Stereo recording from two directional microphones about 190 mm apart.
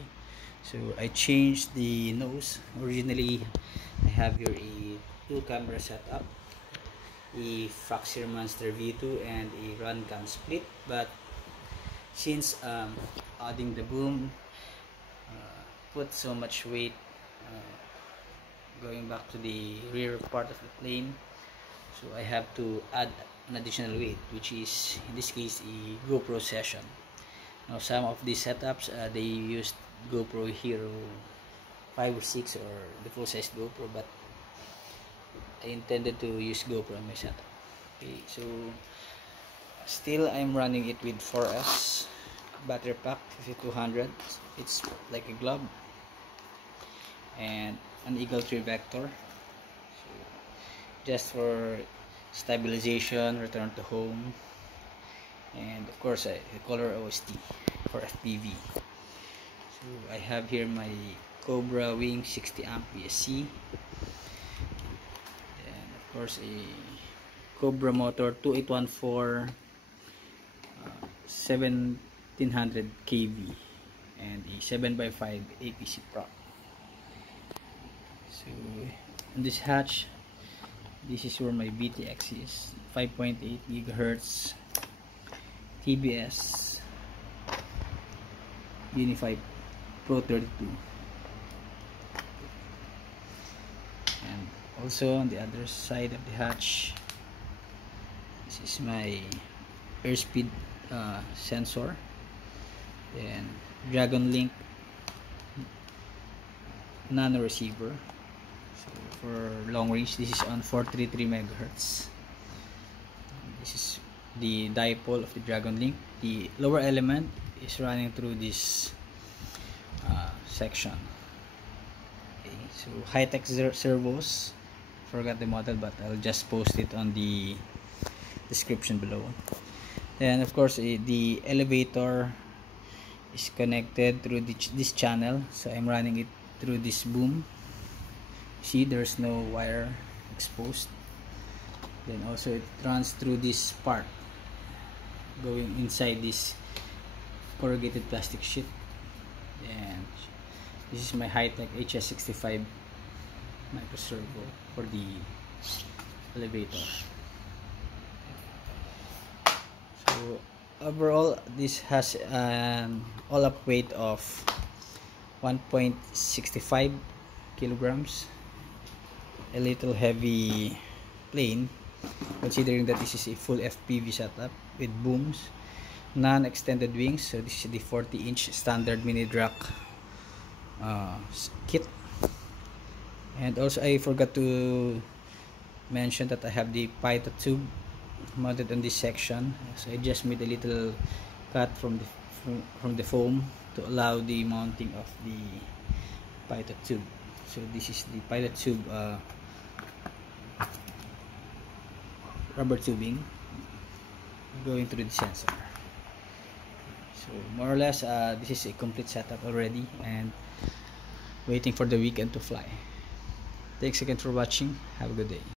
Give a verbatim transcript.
So I changed the nose. Originally I have here a two camera setup, a Fraxir Monster V two and a Runcam split, but since um, adding the boom uh, put so much weight uh, going back to the rear part of the plane, so I have to add an additional weight, which is in this case a GoPro Session. Now some of these setups uh, they used GoPro Hero five or six or the full size GoPro, but I intended to use GoPro in my setup. Okay, so still I'm running it with four S battery pack fifty-two hundred. It's like a glove, and an Eagle three Vector, so just for stabilization, return to home, and of course I, the color O S T for F P V. So I have here my Cobra Wing sixty amp V S C, and of course a Cobra motor two eight one four uh, seventeen hundred K V and a seven by five A P C prop. So on this hatch, this is where my V T X is, five point eight gigahertz T B S Unify Pro thirty-two, and also on the other side of the hatch, this is my airspeed uh, sensor, then Dragon Link nano receiver. So for long range, this is on four thirty-three megahertz. This is the dipole of the Dragon Link. The lower element is running through this uh, section. Okay, so high-tech servos. Forgot the model, but I'll just post it on the description below. Then of course eh, the elevator is connected through the ch this channel, so I'm running it through this boom. See, there's no wire exposed. Then also it runs through this part going inside this corrugated plastic sheet. And this is my high-tech H S sixty-five micro servo for the elevator. So overall this has an all-up weight of one point six five kilograms, a little heavy plane considering that this is a full F P V setup with booms, non-extended wings. So this is the forty inch standard mini drag uh, kit. And also I forgot to mention that I have the Python tube mounted on this section, so I just made a little cut from the from, from the foam to allow the mounting of the Python tube. So this is the Python tube uh, rubber tubing going through the sensor. So more or less uh, this is a complete setup already, and waiting for the weekend to fly. Thanks again for watching. Have a good day.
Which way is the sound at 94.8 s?
5° right (ahead or behind).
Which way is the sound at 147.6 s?
15° right (ahead or behind).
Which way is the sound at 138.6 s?
10° right (ahead or behind).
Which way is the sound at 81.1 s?
10° right (ahead or behind).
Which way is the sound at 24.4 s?
Centre (ahead or behind).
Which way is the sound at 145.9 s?
15° right (ahead or behind).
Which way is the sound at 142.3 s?
20° right (ahead or behind).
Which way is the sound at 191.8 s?
5° right (ahead or behind).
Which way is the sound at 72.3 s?
10° right (ahead or behind).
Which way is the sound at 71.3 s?
10° right (ahead or behind).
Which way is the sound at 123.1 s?
5° right (ahead or behind).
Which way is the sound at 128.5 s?
10° left (ahead or behind).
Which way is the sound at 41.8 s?
35° left (ahead or behind).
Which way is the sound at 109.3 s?
10° right (ahead or behind).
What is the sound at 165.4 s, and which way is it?
Speech, centre (ahead or behind).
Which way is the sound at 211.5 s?
Centre (ahead or behind).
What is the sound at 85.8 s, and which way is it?
Speech, 10° right (ahead or behind).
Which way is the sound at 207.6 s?
Centre (ahead or behind).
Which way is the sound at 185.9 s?
5° right (ahead or behind).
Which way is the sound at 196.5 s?
Centre (ahead or behind).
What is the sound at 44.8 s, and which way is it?
Speech, 5° left (ahead or behind).